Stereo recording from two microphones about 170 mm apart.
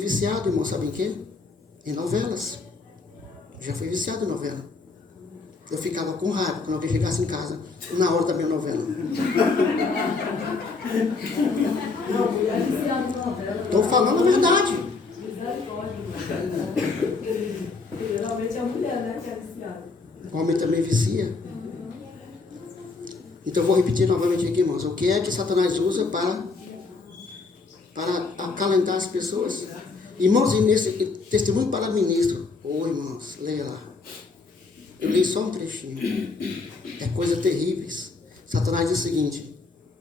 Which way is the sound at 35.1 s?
50° right (ahead or behind).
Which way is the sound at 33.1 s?
55° right (ahead or behind).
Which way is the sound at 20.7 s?
55° right (ahead or behind).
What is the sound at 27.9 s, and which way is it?
A man's voice, 55° right (ahead or behind).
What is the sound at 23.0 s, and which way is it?
A man's voice, 50° right (ahead or behind).